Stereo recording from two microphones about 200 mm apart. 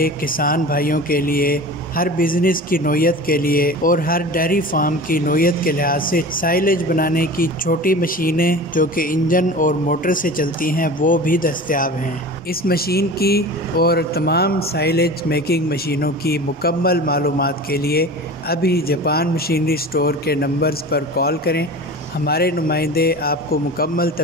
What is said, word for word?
किसान भाइयों के लिए, हर बिजनेस की नौयत के लिए और हर डेयरी फार्म की नौयत के लिहाज से साइलेज बनाने की छोटी मशीनें जो कि इंजन और मोटर से चलती हैं वो भी दस्तयाब हैं। इस मशीन की और तमाम साइलेज मेकिंग मशीनों की मुकम्मल मालूमात के लिए अभी जापान मशीनरी स्टोर के नंबर्स पर कॉल करें। हमारे नुमाइंदे आपको मुकम्मल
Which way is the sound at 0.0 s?
45° left (ahead or behind).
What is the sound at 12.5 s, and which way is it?
Speech, 50° left (ahead or behind).